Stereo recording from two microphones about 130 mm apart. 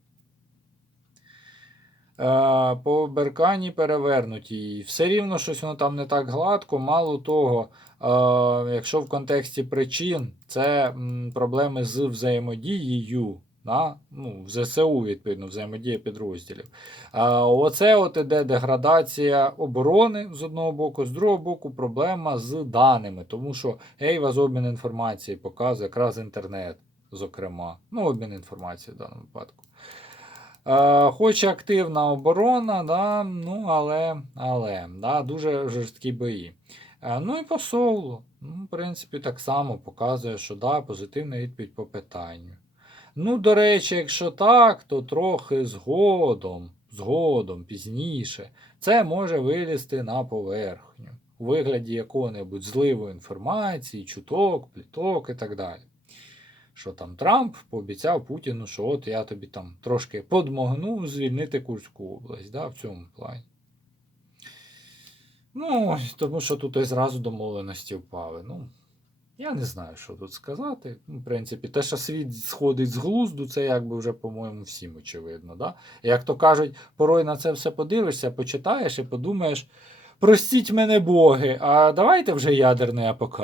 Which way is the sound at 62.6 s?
40° right (ahead or behind).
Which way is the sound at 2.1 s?
40° right (ahead or behind).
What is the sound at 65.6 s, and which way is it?
Speech, 50° right (ahead or behind).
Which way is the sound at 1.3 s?
40° right (ahead or behind).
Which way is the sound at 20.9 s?
35° right (ahead or behind).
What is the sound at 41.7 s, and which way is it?
Speech, 40° right (ahead or behind).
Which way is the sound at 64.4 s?
30° right (ahead or behind).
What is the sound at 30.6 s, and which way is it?
A man's voice, 40° right (ahead or behind).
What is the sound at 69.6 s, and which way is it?
Speech, 25° right (ahead or behind).